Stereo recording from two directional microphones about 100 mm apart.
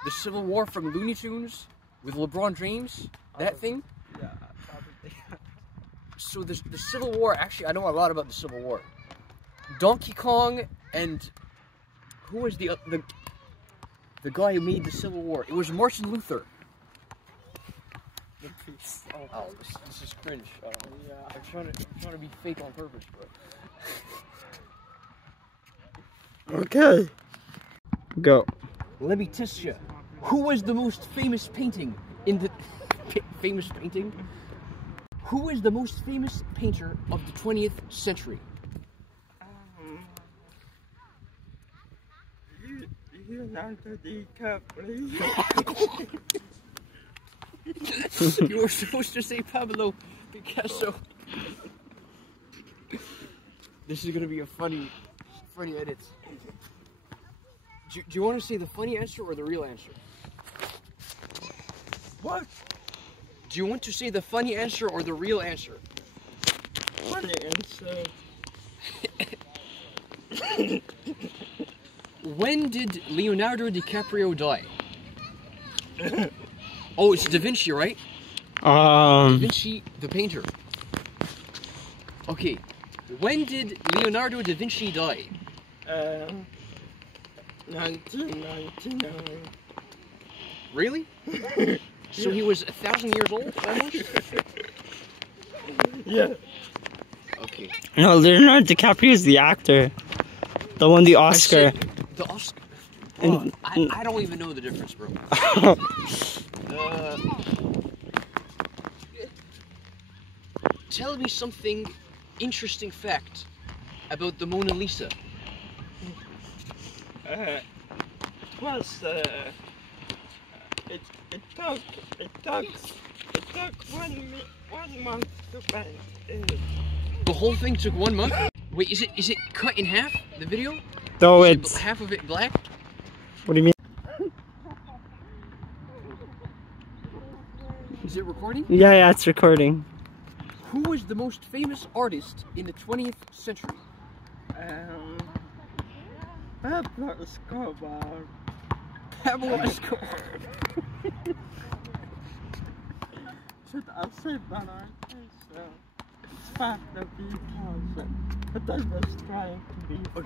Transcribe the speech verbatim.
the Civil War from Looney Tunes with LeBron James? That thing? Yeah, probably. So the, the Civil War, actually, I know a lot about the Civil War. Donkey Kong and who was the the the guy who made the Civil War? It was Martin Luther. The priest. Oh, oh this, this is cringe. Uh, yeah, I'm trying to I'm trying to be fake on purpose, bro. Okay. Go. Let me test you. Who was the most famous painting in the famous painting? Who is the most famous painter of the twentieth century? Leonardo DiCaprio. You were supposed to say Pablo Picasso. This is gonna be a funny, funny edit. Do, do you want to say the funny answer or the real answer? What? Do you want to say the funny answer or the real answer? Funny answer. When did Leonardo DiCaprio die? Oh, it's Da Vinci, right? Um. Da Vinci, the painter. Okay. When did Leonardo da Vinci die? Um. nineteen ninety-nine. Really? So he was a thousand years old, almost? Yeah. Okay. No, Leonardo DiCaprio is the actor. The one, the Oscar. The Oscar? Oh, I, I don't even know the difference, bro. uh, tell me something interesting fact about the Mona Lisa. Uh, it was, uh, it, it took, it took, it took one, one month to paint it. The whole thing took one month? Wait, is it, is it cut in half, the video? No, is it's... It half of it black? What do you mean? Is it recording? Yeah, yeah, it's recording. Who was the most famous artist in the twentieth century? Um... Pablo Escobar. Pablo Escobar. Should I say that I think so? It's fact that he calls it, but I was trying to be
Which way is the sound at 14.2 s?
40° left (ahead or behind).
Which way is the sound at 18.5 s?
30° left (ahead or behind).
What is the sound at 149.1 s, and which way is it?
Speech, 25° left (ahead or behind).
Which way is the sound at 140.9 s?
25° left (ahead or behind).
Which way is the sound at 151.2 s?
15° left (ahead or behind).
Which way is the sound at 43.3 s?
25° left (ahead or behind).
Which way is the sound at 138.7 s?
90° left.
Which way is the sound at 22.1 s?
45° left (ahead or behind).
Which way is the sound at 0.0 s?
35° left (ahead or behind).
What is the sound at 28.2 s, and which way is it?
Speech, 60° left (ahead or behind).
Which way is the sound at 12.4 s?
55° left (ahead or behind).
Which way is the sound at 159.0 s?
5° left (ahead or behind).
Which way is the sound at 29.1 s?
30° left (ahead or behind).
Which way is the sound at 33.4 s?
45° left (ahead or behind).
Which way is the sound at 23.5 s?
35° left (ahead or behind).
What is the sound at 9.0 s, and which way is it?
Run, centre (ahead or behind).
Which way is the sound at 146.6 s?
15° left (ahead or behind).